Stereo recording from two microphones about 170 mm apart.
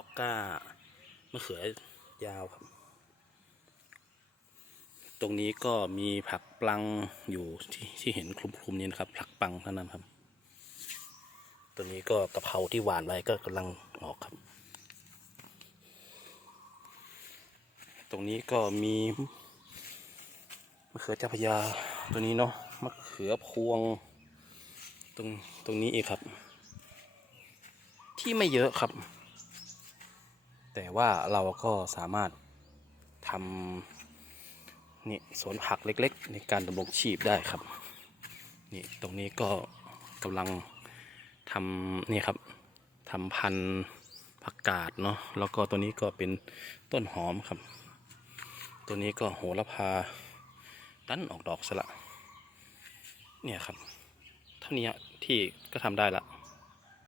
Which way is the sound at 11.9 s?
Centre (ahead or behind).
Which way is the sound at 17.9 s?
Centre (ahead or behind).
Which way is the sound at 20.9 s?
15° right (ahead or behind).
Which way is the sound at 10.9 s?
45° left (ahead or behind).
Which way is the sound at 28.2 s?
Centre (ahead or behind).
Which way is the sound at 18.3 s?
Centre (ahead or behind).